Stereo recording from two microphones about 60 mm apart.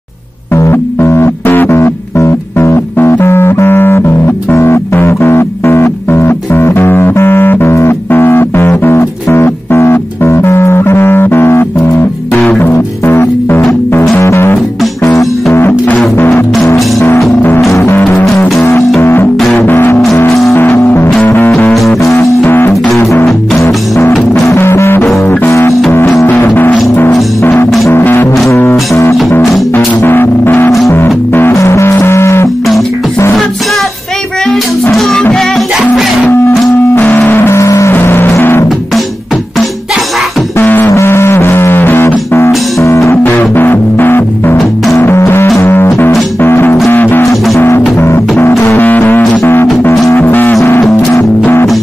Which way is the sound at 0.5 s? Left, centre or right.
Left.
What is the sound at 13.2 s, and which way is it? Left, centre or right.
Music, left.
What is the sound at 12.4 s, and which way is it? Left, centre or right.
Music, left.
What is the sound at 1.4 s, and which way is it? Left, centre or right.
Music, left.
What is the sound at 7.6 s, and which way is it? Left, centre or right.
Music, left.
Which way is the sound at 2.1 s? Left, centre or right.
Left.